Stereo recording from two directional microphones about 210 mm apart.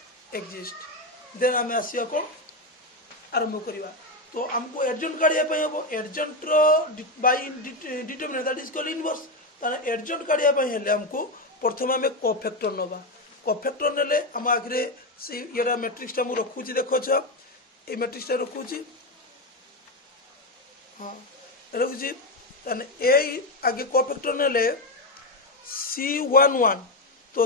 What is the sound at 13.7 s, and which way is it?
A man's voice, 45° left (ahead or behind).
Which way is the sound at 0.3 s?
45° left (ahead or behind).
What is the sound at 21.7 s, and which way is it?
A man's voice, 45° left (ahead or behind).